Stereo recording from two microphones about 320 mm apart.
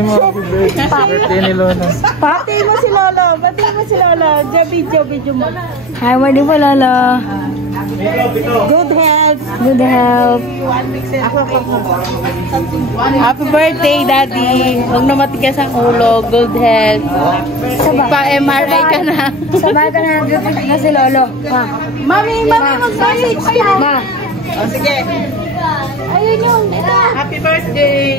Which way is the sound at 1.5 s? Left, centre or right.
Centre.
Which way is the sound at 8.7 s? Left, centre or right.
Centre.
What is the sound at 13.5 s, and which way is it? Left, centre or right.
Speech, centre.